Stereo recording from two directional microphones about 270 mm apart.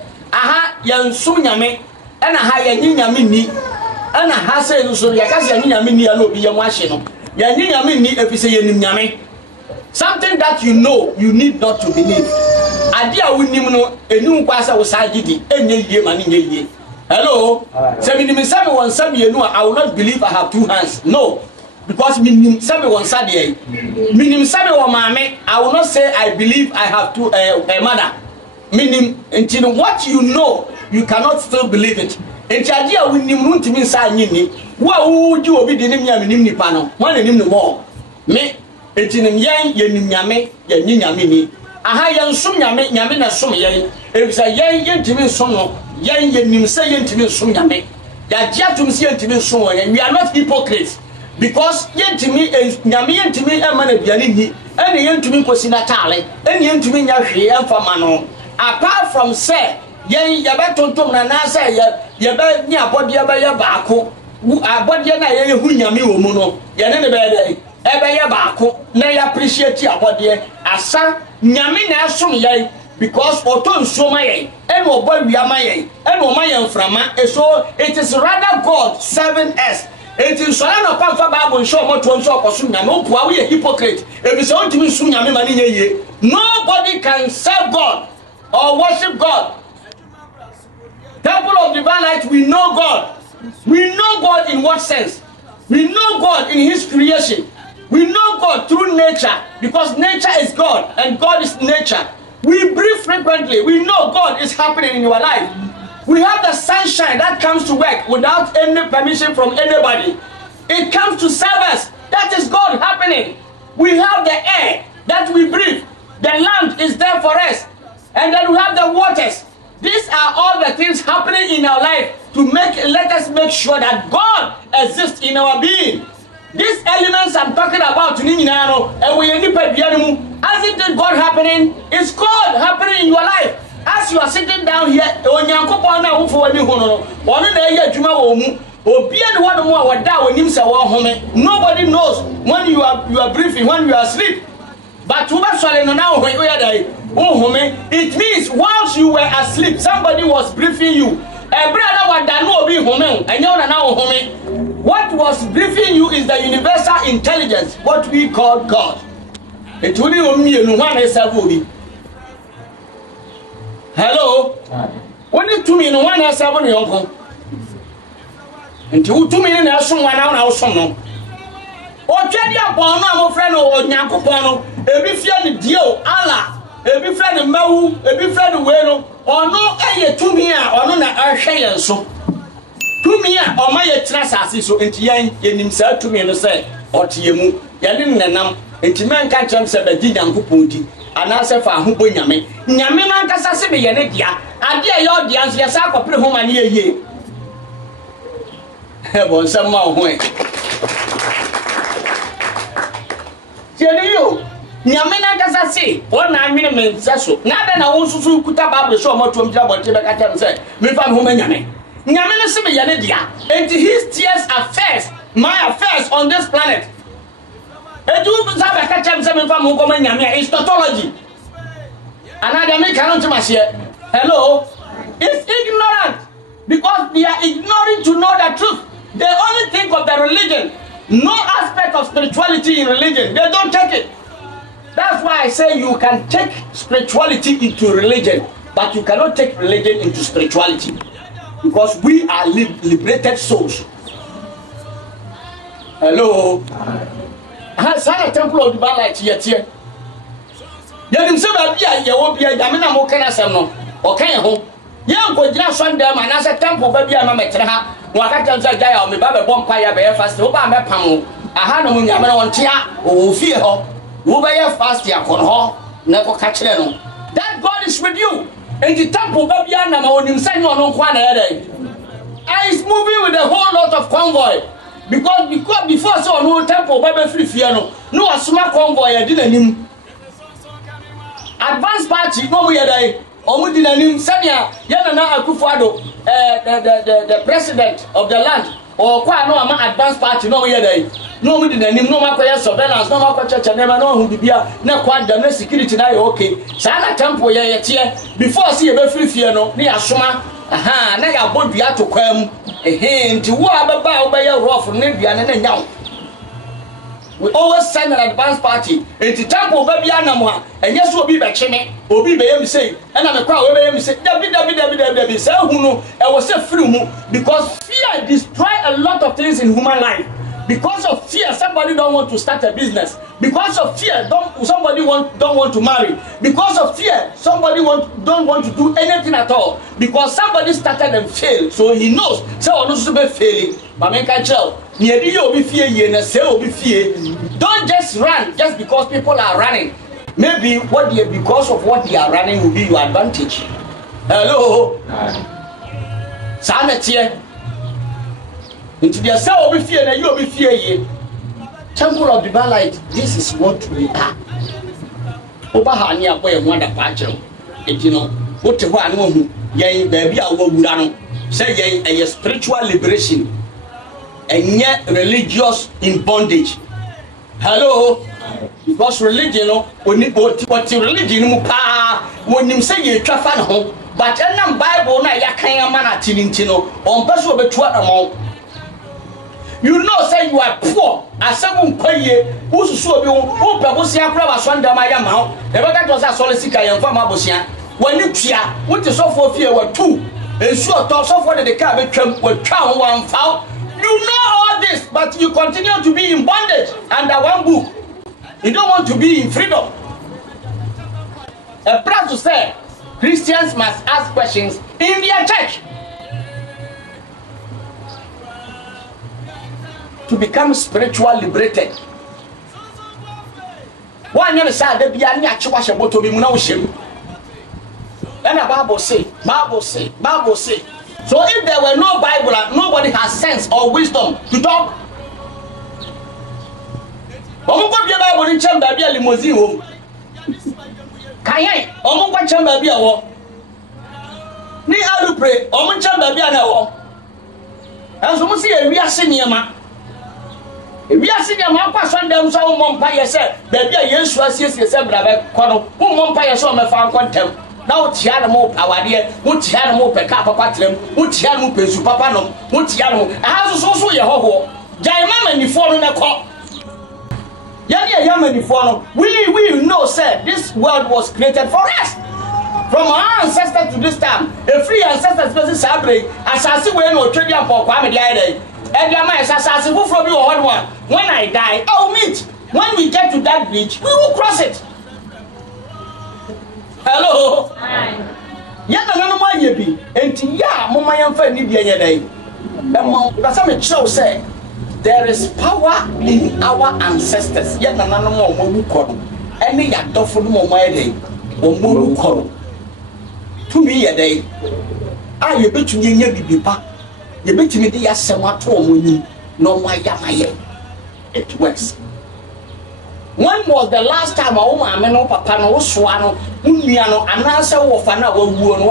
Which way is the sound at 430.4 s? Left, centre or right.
Centre.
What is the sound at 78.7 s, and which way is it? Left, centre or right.
A man's voice, centre.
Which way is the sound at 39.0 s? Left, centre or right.
Centre.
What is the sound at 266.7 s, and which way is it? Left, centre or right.
A man's voice, centre.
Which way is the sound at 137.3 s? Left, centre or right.
Centre.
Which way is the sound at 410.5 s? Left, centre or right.
Centre.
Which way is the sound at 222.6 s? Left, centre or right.
Centre.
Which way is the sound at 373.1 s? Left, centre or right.
Centre.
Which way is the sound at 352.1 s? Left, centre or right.
Centre.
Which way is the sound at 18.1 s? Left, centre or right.
Centre.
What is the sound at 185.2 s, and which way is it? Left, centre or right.
A woman's voice, centre.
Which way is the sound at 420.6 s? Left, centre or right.
Centre.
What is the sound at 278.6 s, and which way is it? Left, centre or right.
A man's voice, centre.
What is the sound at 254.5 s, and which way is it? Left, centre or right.
A man's voice, centre.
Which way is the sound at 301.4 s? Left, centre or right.
Centre.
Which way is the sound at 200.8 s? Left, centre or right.
Left.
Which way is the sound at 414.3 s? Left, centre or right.
Centre.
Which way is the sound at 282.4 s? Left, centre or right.
Centre.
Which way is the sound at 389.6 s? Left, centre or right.
Centre.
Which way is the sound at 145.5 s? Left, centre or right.
Centre.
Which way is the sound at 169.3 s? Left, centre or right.
Centre.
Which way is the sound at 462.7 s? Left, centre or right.
Centre.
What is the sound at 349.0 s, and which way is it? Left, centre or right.
A man's voice, centre.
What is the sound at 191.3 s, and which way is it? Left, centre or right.
A man's voice, centre.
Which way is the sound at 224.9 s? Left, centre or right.
Centre.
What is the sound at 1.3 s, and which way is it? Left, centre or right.
A man's voice, left.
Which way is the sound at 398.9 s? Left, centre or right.
Centre.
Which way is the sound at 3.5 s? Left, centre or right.
Centre.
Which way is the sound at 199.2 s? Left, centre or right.
Centre.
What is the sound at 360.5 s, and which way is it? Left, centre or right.
A man's voice, left.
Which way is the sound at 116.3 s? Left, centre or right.
Centre.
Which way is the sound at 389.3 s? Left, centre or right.
Left.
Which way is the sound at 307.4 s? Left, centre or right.
Left.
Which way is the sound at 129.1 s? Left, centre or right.
Centre.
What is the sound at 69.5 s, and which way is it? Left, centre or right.
A man's voice, centre.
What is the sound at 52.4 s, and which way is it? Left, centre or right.
A man's voice, centre.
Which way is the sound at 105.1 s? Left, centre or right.
Centre.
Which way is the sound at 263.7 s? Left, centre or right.
Left.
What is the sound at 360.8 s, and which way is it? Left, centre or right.
A man's voice, centre.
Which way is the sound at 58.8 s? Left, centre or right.
Centre.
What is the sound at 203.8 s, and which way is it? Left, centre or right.
A woman's voice, centre.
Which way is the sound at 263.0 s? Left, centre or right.
Left.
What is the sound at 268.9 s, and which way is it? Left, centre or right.
A man's voice, centre.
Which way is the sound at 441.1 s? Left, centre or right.
Centre.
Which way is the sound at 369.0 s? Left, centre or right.
Centre.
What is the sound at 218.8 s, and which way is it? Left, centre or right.
A man's voice, centre.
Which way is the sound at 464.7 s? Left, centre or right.
Centre.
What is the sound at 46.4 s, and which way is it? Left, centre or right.
A man's voice, centre.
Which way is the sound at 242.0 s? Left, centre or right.
Centre.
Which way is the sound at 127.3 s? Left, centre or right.
Centre.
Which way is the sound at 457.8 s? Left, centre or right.
Centre.